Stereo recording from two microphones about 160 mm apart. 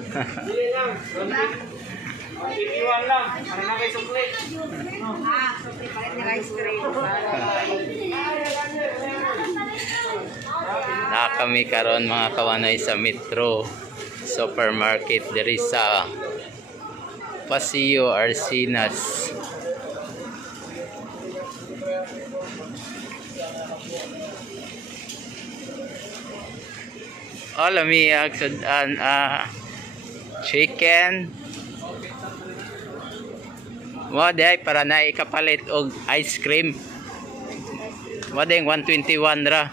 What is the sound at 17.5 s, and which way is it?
A man's voice, 20° left (ahead or behind).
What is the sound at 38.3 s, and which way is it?
A man's voice, 10° left (ahead or behind).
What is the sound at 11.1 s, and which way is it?
A man's voice, 10° left (ahead or behind).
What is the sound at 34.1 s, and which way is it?
A man's voice, 10° left (ahead or behind).